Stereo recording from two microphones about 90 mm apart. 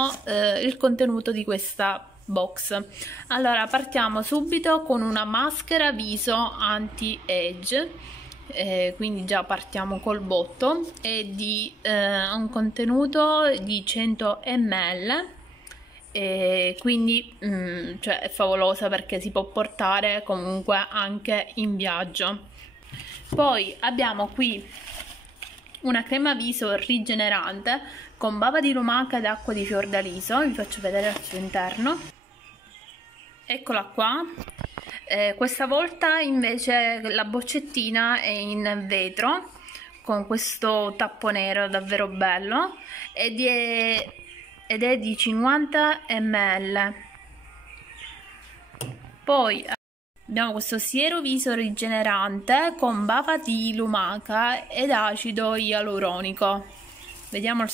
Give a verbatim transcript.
eh, il contenuto di questa box. Allora partiamo subito con una maschera viso anti-age, eh, quindi già partiamo col botto, è di eh, un contenuto di cento millilitri, e quindi mm, cioè è favolosa perché si può portare comunque anche in viaggio. Poi abbiamo qui una crema viso rigenerante con bava di lumaca ed acqua di fiordaliso, vi faccio vedere al suo interno, eccola qua. Eh, questa volta invece la boccettina è in vetro con questo tappo nero davvero bello ed è, ed è di cinquanta millilitri. Poi abbiamo questo siero viso rigenerante con bava di lumaca ed acido ialuronico, vediamo il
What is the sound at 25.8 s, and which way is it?
A woman's voice, 35° left (ahead or behind).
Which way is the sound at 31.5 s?
35° left (ahead or behind).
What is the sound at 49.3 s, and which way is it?
Speech, 45° left (ahead or behind).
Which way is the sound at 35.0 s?
35° left (ahead or behind).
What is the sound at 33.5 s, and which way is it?
Speech, 20° left (ahead or behind).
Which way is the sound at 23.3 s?
30° left (ahead or behind).